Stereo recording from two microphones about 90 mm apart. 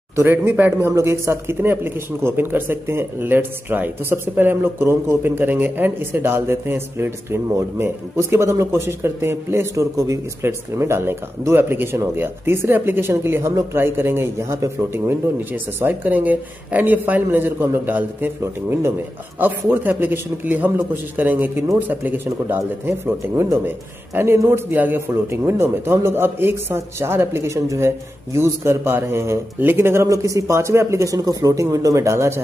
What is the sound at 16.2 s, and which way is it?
A man's voice, 20° right (ahead or behind).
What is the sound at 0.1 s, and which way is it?
A man's voice, 30° right (ahead or behind).